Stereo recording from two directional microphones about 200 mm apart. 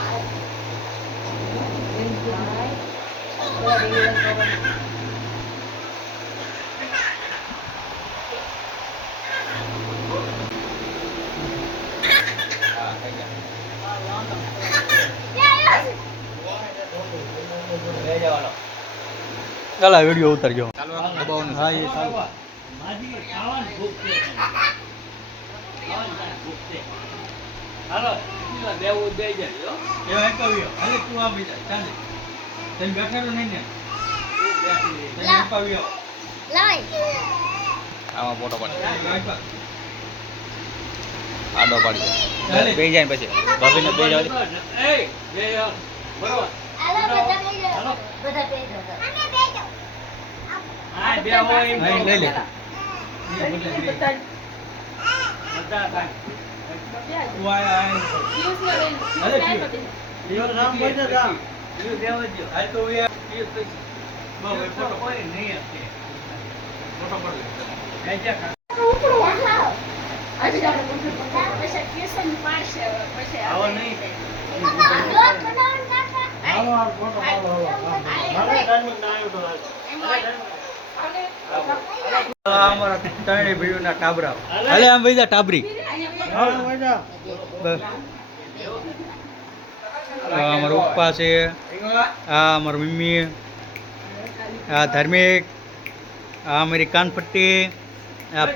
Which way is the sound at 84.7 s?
25° left (ahead or behind).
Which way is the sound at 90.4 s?
Centre (ahead or behind).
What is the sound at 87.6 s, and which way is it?
Speech, 10° left (ahead or behind).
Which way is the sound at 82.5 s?
10° right (ahead or behind).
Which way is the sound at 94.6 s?
Centre (ahead or behind).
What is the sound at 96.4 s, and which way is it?
Speech, centre (ahead or behind).